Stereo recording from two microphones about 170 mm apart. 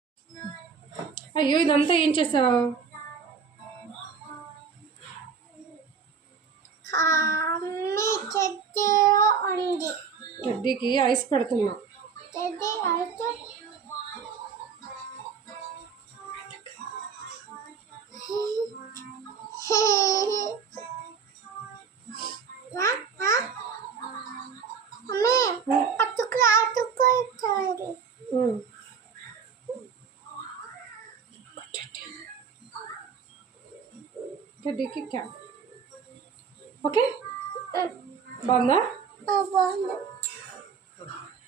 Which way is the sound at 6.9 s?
15° left (ahead or behind).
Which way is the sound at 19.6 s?
20° left (ahead or behind).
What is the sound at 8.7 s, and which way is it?
A woman's voice, 20° left (ahead or behind).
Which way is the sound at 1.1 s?
30° left (ahead or behind).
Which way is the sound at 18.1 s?
20° left (ahead or behind).